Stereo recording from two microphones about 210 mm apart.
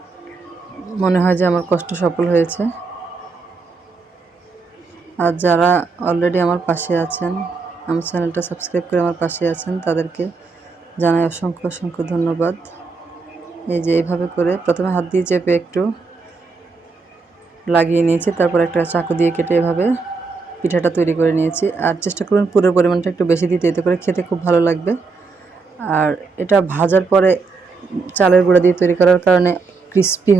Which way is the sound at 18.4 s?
10° left (ahead or behind).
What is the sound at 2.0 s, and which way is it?
Speech, 10° left (ahead or behind).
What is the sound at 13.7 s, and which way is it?
Speech, 10° left (ahead or behind).